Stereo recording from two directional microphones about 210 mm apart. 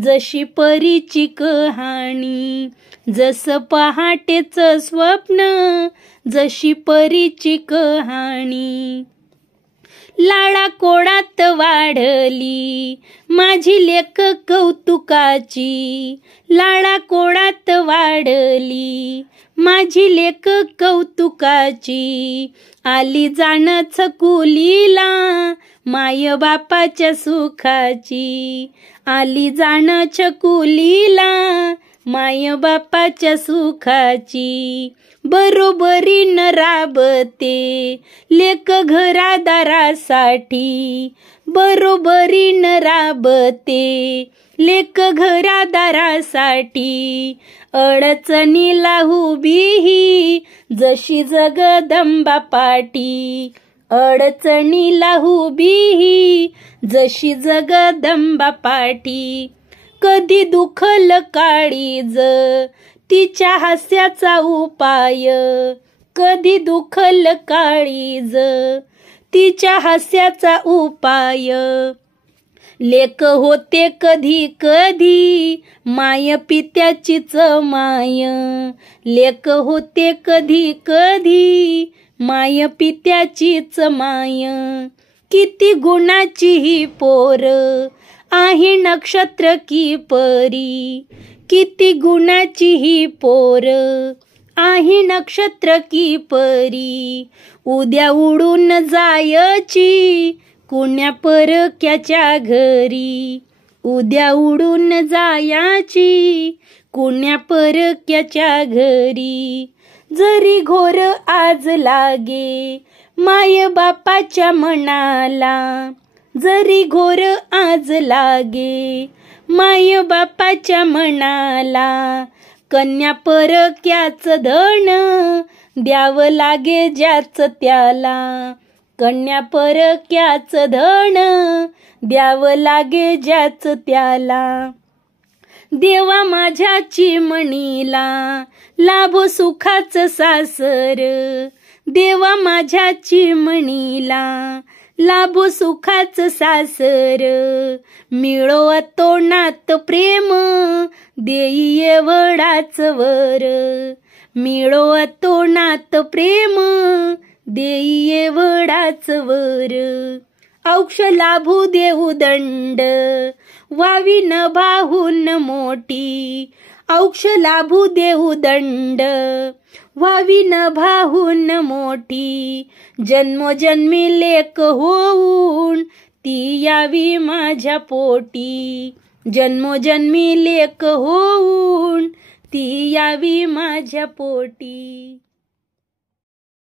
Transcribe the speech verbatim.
जशी परीची कहाणी, जस पहाटेच स्वप्न, जशी परीची कहाणी. लाडा कोडात वाढली माझी लेक कौतुकाची, लाडा कोडात वाढली माझी लेक कौतुकाची. आली जाण छकुलीला माय बापाच्या सुखाची, आली जाण छकुलीला माय बापाच्या सुखाची. बरोबरीन राबते लेक घरादारासाठी, बरोबरीन राबते लेक घरादारासाठी. अडचणीला उभी जशी जगदंबा पाटी, अडचणीला उभी जशी जगदंबा पाटी. कधी दुखल काळीज तिच्या हास्याचा उपाय, कधी दुखल काळीज तिच्या हास्याचा उपाय. लेक होते कधी कधी माय पित्याचीच माय, लेक होते कधी कधी माय पित्याचीच माय. किती गुणाची ही पोर आहे नक्षत्र की परी, किती गुणाची ही पोर आहे नक्षत्र की परी. उद्या उडून जायची कुण्या परक्याच्या घरी, उद्या उडून जायाची कुण्या परक्याच्या घरी. जरी घोर आज लागे माय बापाच्या मनाला, जरी घोर आज लागे माय बापाच्या मनाला. कन्या परक्याच धन द्यावं लागे ज्याच त्याला, कन्या परक्याच धन द्यावं लागे ज्याच त्याला. देवा माझ्या चिमणीला लाभो सुखाच सासर, देवा माझ्या चिमणीला लाभो सुखाच सासर. मिळो अतोनात प्रेम देई एवढाच वर, मिळो अतोनात प्रेम देई एवढाच वर. औक्ष लाभू देऊ दंड वावी न बाहून मोठी, औक्ष लाभू देऊ दंड व्हावी न भाहून मोठी. जन्मोजन्मी लेक होऊन ती यावी माझ्या पोटी, जन्मोजन्मी लेक होऊन ती यावी माझ्या पोटी.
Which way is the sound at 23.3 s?
Centre (ahead or behind).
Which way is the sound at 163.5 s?
5° right (ahead or behind).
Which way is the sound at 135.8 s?
5° right (ahead or behind).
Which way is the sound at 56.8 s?
15° right (ahead or behind).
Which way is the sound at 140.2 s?
5° right (ahead or behind).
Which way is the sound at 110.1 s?
10° right (ahead or behind).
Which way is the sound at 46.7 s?
5° right (ahead or behind).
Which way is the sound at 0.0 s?
5° right (ahead or behind).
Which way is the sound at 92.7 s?
Centre (ahead or behind).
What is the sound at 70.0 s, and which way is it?
Speech, centre (ahead or behind).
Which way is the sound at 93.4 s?
Centre (ahead or behind).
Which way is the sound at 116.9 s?
Centre (ahead or behind).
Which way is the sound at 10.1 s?
Centre (ahead or behind).